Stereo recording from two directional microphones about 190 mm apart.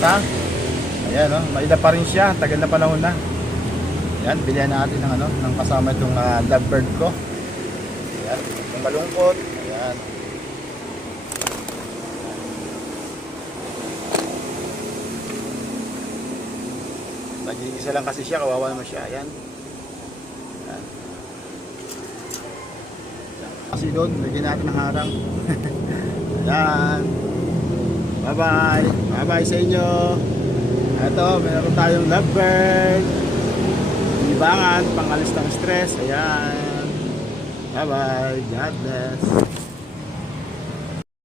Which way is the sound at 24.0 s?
20° right (ahead or behind).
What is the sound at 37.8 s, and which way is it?
Speech, 10° right (ahead or behind).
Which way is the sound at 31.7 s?
15° right (ahead or behind).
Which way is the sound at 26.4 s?
15° right (ahead or behind).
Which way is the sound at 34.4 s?
10° right (ahead or behind).